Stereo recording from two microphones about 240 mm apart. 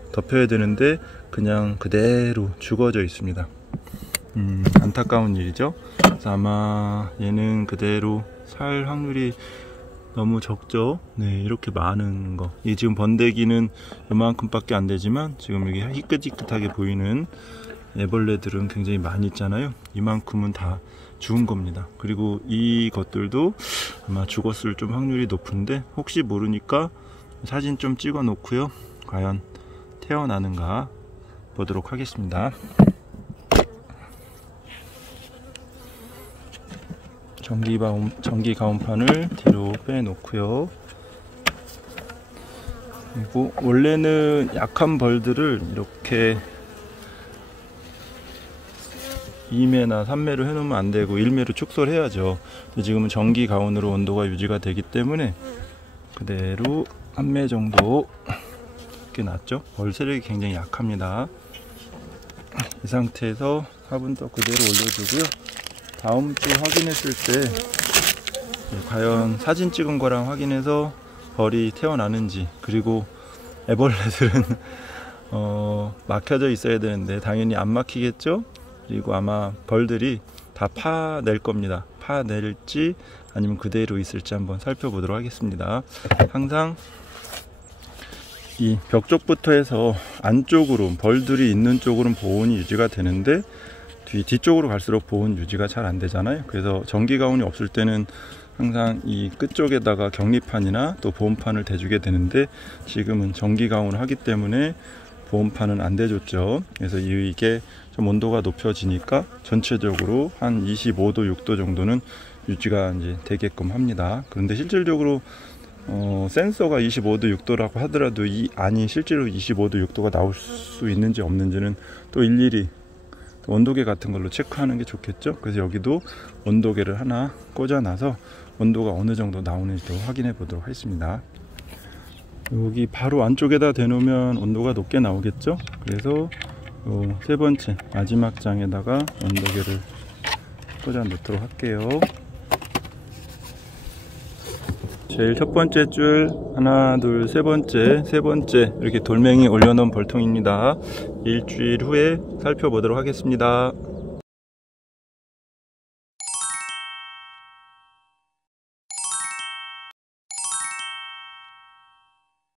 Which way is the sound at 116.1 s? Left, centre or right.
Centre.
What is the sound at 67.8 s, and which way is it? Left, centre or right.
Fly, right.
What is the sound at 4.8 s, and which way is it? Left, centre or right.
Speech, centre.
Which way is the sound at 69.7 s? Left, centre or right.
Centre.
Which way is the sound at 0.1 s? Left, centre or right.
Centre.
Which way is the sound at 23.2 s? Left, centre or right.
Centre.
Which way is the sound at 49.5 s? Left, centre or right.
Centre.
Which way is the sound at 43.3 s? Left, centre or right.
Centre.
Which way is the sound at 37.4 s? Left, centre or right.
Centre.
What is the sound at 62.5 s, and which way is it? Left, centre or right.
Speech, centre.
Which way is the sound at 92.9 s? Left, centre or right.
Centre.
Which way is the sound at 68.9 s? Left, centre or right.
Centre.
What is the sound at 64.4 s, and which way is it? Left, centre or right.
Speech, right.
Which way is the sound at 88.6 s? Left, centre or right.
Centre.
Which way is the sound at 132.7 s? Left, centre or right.
Centre.